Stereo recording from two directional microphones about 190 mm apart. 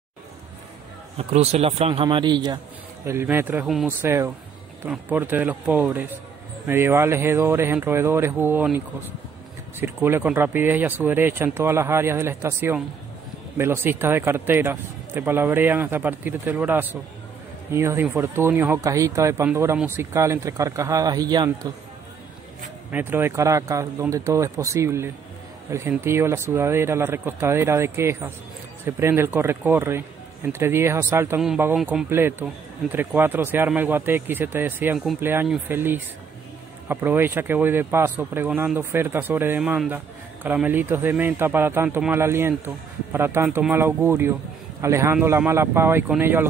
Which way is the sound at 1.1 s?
35° right (ahead or behind).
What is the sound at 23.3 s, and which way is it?
Speech, 15° right (ahead or behind).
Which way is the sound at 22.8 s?
10° right (ahead or behind).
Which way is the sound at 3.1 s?
10° right (ahead or behind).